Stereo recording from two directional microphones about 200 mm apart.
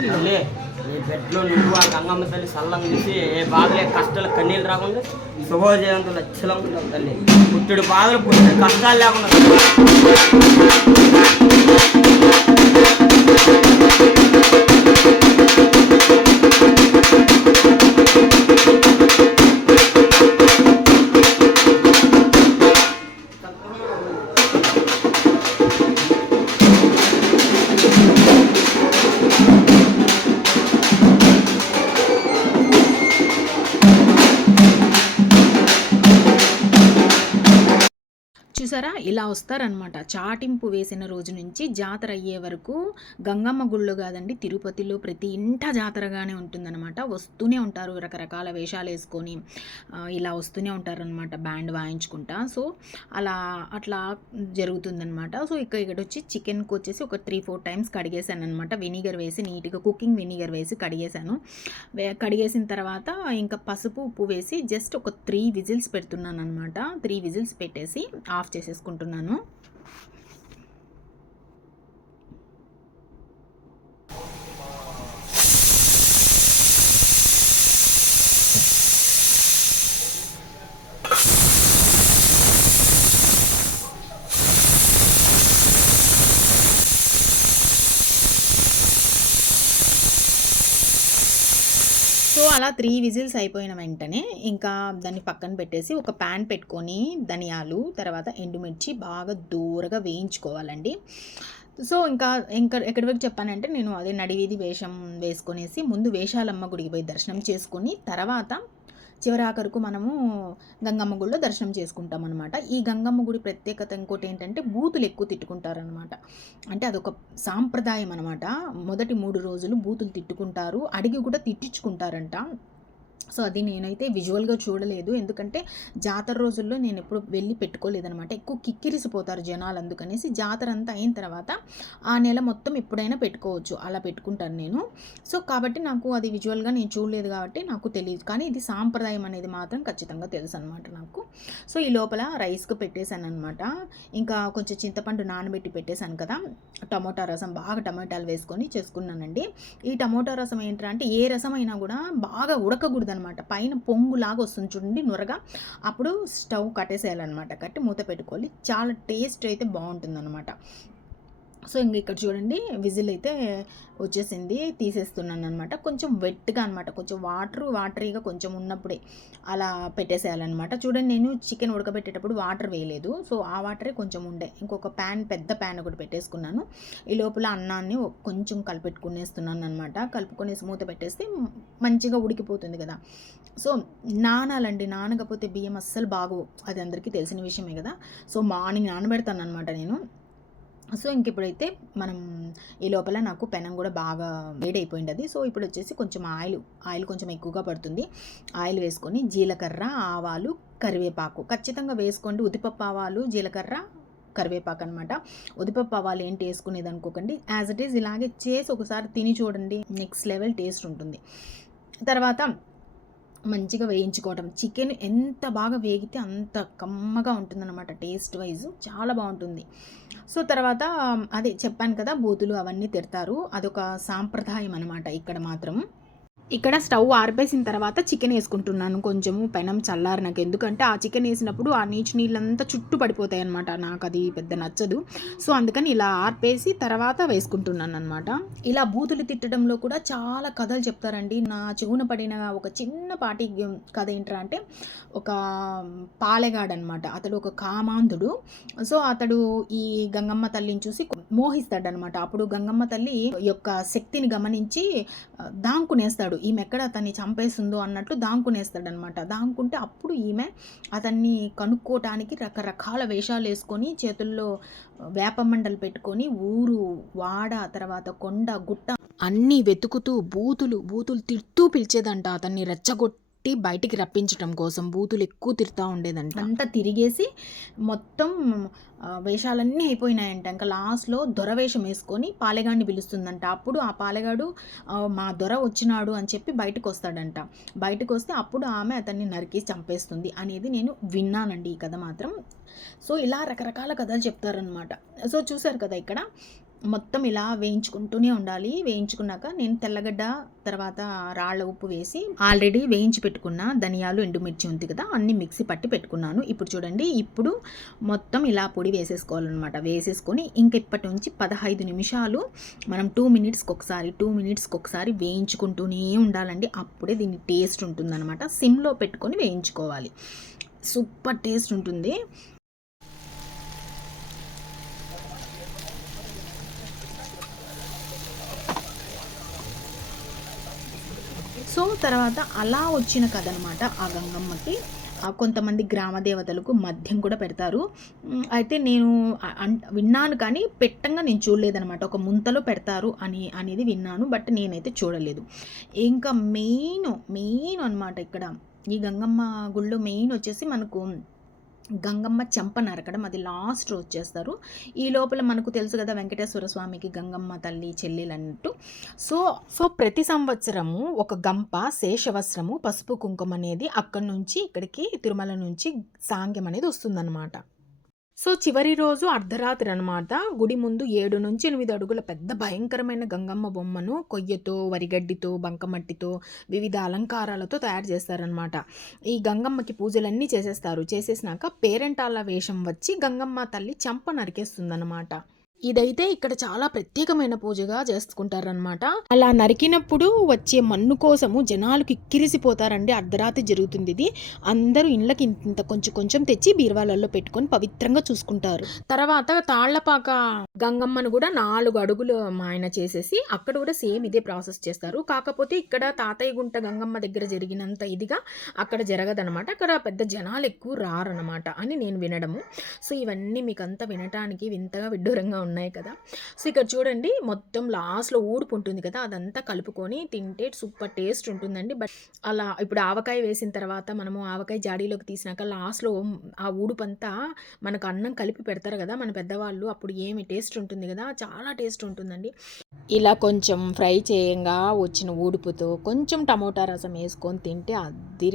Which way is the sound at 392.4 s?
35° left (ahead or behind).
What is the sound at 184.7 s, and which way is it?
A woman's voice, 10° left (ahead or behind).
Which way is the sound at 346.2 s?
5° left (ahead or behind).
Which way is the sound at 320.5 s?
5° left (ahead or behind).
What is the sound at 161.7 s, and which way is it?
A woman's voice, 10° left (ahead or behind).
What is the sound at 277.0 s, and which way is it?
Speech, 10° left (ahead or behind).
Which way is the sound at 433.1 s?
30° left (ahead or behind).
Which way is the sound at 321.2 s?
10° left (ahead or behind).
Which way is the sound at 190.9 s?
10° left (ahead or behind).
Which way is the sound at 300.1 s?
10° left (ahead or behind).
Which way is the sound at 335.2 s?
10° left (ahead or behind).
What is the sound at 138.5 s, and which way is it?
A woman's voice, 15° left (ahead or behind).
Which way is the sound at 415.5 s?
10° left (ahead or behind).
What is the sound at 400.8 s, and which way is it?
Speech, 10° left (ahead or behind).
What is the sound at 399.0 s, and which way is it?
Speech, 20° left (ahead or behind).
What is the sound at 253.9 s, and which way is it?
A woman's voice, 10° left (ahead or behind).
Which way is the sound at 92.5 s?
5° left (ahead or behind).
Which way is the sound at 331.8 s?
10° left (ahead or behind).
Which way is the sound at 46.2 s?
5° left (ahead or behind).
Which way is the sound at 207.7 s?
10° left (ahead or behind).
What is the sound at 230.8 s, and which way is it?
Speech, 10° left (ahead or behind).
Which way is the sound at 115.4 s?
15° left (ahead or behind).